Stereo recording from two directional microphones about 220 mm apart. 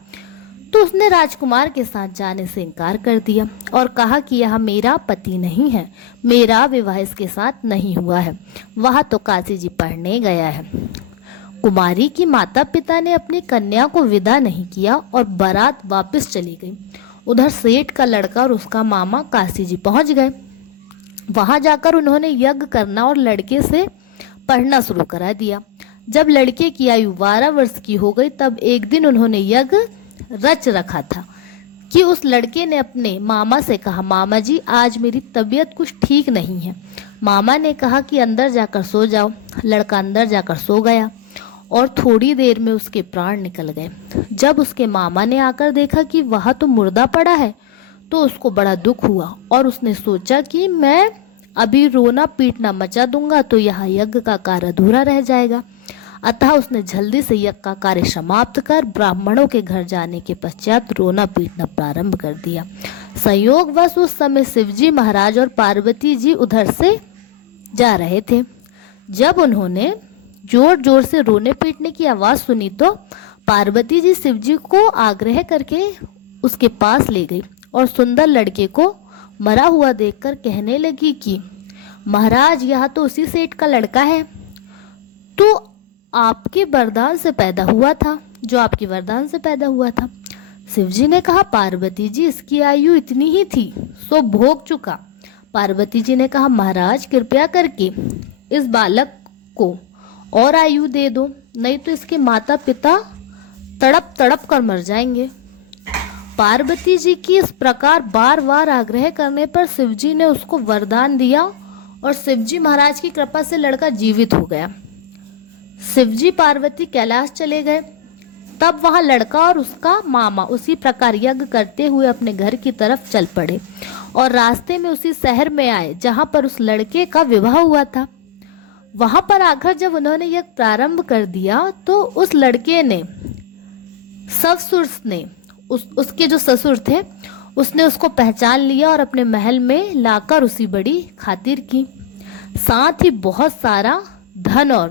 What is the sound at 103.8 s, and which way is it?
A woman's voice, 45° left (ahead or behind).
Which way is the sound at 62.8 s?
50° left (ahead or behind).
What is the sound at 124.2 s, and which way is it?
A woman's voice, 50° left (ahead or behind).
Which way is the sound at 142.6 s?
50° left (ahead or behind).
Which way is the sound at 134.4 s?
45° left (ahead or behind).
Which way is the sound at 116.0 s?
45° left (ahead or behind).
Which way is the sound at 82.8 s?
50° left (ahead or behind).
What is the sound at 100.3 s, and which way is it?
A woman's voice, 45° left (ahead or behind).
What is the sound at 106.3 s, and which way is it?
A woman's voice, 50° left (ahead or behind).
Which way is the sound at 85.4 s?
45° left (ahead or behind).